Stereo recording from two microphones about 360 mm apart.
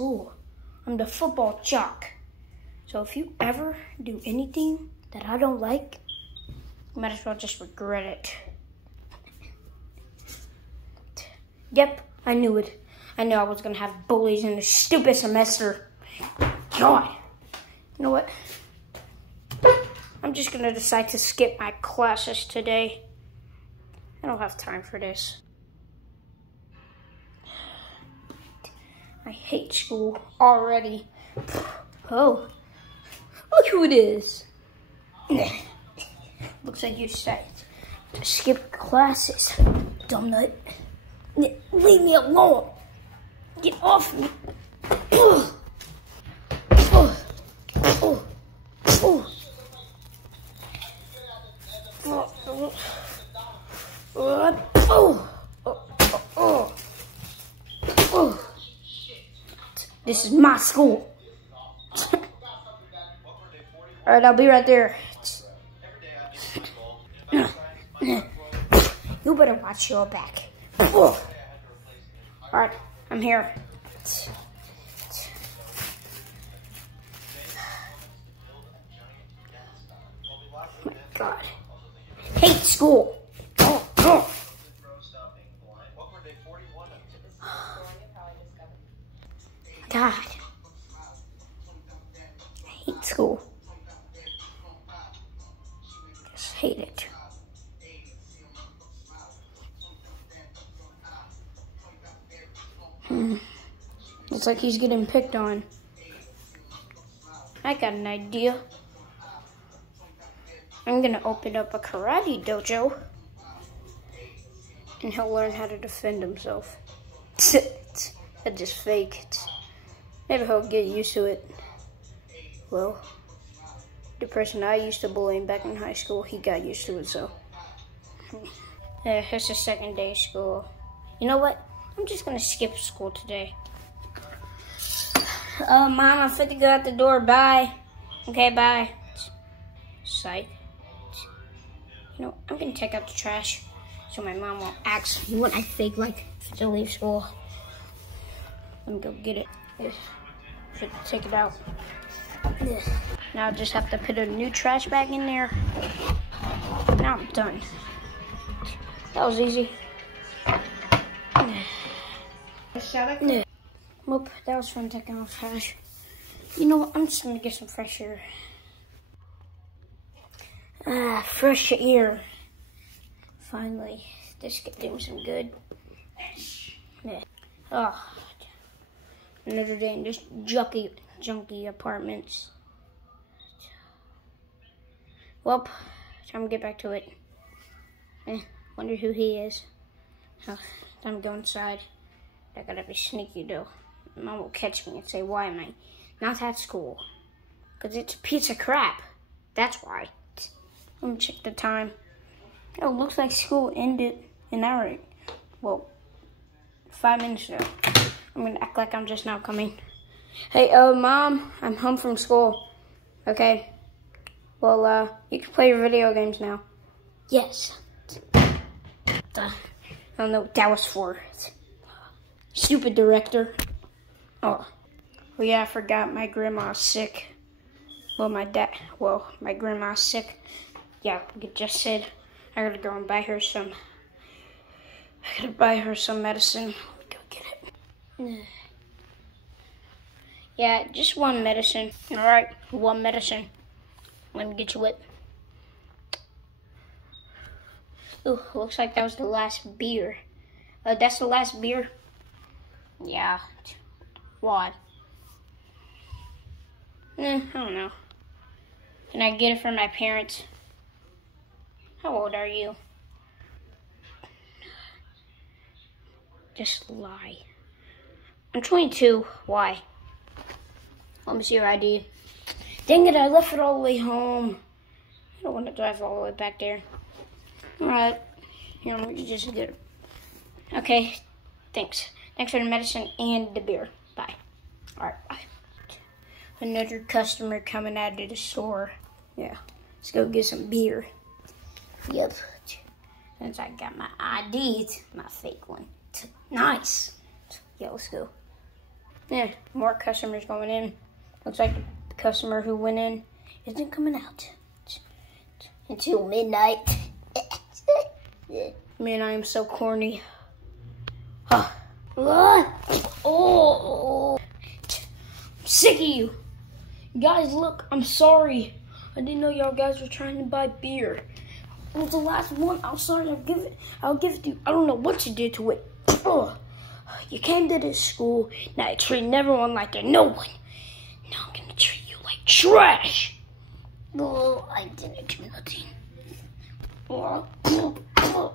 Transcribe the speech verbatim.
Ooh, I'm the football jock. So if you ever do anything that I don't like, you might as well just regret it. Yep, I knew it. I knew I was gonna have bullies in this stupid semester. God. You know what? I'm just gonna decide to skip my classes today. I don't have time for this. I hate school already. Oh, look who it is. Looks like you decided to skip classes, dumb nut. Leave me alone. Get off me. Oh. Oh. Oh. Oh. Oh. Oh. Oh. Oh. Oh. This is my school. All right, I'll be right there. You better watch your back. All right, I'm here. Oh my God, hate school. Oh, oh. God, I hate school. Just hate it. Hmm. Looks like he's getting picked on. I got an idea. I'm gonna open up a karate dojo, and he'll learn how to defend himself. That's just fake. Maybe he'll get used to it. Well, the person I used to bully back in high school, he got used to it, so. Yeah, it's the second day of school. You know what? I'm just gonna skip school today. Oh, Mom, I'm fit to go out the door. Bye. Okay, bye. Psych. You know, I'm gonna take out the trash so my mom won't ask me when I fake like to leave school. Let me go get it. Should take it out. Now I just have to put a new trash bag in there. Now I'm done. That was easy. Nope, that was fun taking off trash. You know what? I'm just gonna get some fresh air. Ah, fresh air. Finally, this could do me some good. Oh, another day in this junky, junky apartments. Well, time to get back to it. Eh, wonder who he is. Oh, time to go inside. I gotta be sneaky though. Mom will catch me and say, why am I not at school? Because it's a piece of crap. That's why. Let me check the time. Oh, looks like school ended an hour. Well, five minutes ago. I'm gonna act like I'm just now coming. Hey, uh, Mom, I'm home from school. Okay. Well, uh, you can play your video games now. Yes. I don't know what that was for. Stupid director. Oh. Well, yeah, I forgot my grandma's sick. Well, my dad, well, my grandma's sick. Yeah, like it just said, I gotta go and buy her some, I gotta buy her some medicine. Let me go get it. Yeah, just one medicine. All right, one medicine. Let me get you it. Ooh, looks like that was the last beer. Uh, that's the last beer? Yeah. Why? Eh, I don't know. Can I get it from my parents? How old are you? Just lie. I'm twenty-two. Why? Let me see your I D. Dang it, I left it all the way home. I don't want to drive all the way back there. Alright. Here, let me just get it. Okay. Thanks. Thanks for the medicine and the beer. Bye. Alright, bye. Another customer coming out of the store. Yeah. Let's go get some beer. Yep. Since I got my I D, my fake one. Nice. Yeah, let's go. Yeah, more customers going in. Looks like the customer who went in isn't coming out until midnight. Man, I am so corny. Huh. Oh, I'm sick of you. Guys, look, I'm sorry. I didn't know y'all guys were trying to buy beer. It was the last one. I'm sorry. I'll give it. I'll give it to you. I don't know what you did to it. Oh, you came to this school. Now you're treating everyone like you're no one. Now I'm gonna treat you like trash. Oh, I didn't do nothing. Oh.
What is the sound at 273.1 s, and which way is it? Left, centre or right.
A woman's voice, left.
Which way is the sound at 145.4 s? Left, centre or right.
Left.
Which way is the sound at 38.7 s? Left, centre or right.
Centre.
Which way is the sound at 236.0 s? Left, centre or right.
Centre.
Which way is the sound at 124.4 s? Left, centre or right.
Centre.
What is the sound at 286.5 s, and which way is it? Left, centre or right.
Speech, centre.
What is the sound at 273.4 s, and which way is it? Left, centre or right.
Speech, centre.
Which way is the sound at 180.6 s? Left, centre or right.
Centre.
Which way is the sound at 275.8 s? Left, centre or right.
Centre.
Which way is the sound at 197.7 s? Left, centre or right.
Centre.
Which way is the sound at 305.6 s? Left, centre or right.
Centre.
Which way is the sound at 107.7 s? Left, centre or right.
Centre.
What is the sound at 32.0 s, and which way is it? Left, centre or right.
Speech, centre.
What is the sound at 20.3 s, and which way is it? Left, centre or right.
Speech, centre.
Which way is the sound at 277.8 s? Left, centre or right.
Centre.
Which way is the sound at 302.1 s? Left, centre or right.
Centre.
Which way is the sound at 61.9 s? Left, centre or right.
Centre.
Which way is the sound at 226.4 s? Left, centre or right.
Centre.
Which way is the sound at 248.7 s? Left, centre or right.
Centre.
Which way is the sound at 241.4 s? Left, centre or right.
Left.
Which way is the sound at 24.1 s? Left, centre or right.
Centre.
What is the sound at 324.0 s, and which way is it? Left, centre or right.
A woman's voice, centre.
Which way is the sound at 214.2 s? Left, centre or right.
Centre.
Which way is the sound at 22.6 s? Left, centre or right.
Centre.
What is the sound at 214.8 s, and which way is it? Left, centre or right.
A woman's voice, centre.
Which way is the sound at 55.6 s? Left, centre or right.
Centre.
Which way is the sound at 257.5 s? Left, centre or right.
Centre.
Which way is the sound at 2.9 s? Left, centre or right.
Centre.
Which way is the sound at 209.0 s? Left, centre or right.
Centre.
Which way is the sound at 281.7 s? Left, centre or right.
Centre.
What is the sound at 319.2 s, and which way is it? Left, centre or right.
A woman's voice, centre.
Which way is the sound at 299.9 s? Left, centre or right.
Centre.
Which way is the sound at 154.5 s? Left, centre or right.
Centre.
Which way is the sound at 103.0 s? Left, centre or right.
Centre.